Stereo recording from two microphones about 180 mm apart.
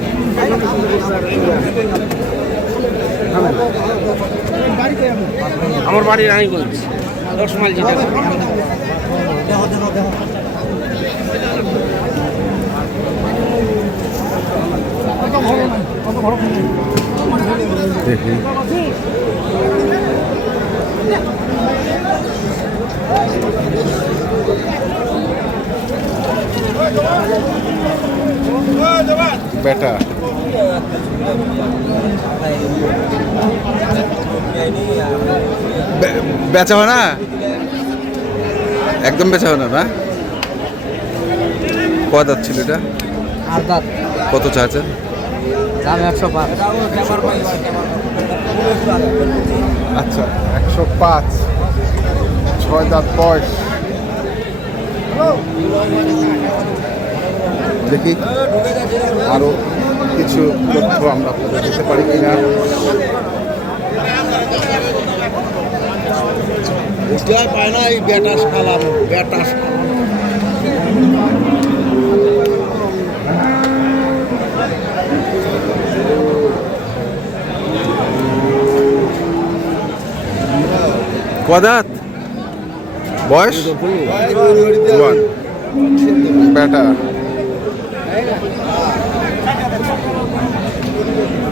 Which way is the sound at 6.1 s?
45° right (ahead or behind).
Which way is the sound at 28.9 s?
55° right (ahead or behind).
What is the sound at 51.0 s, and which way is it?
Speech, 10° right (ahead or behind).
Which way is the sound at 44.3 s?
Centre (ahead or behind).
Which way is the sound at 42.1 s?
Centre (ahead or behind).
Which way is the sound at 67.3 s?
55° right (ahead or behind).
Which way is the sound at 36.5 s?
Centre (ahead or behind).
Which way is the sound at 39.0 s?
Centre (ahead or behind).